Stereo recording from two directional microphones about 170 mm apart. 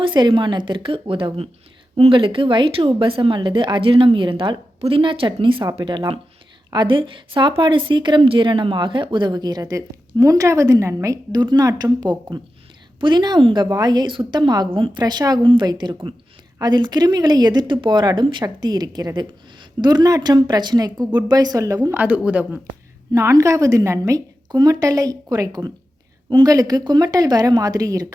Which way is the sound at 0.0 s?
25° right (ahead or behind).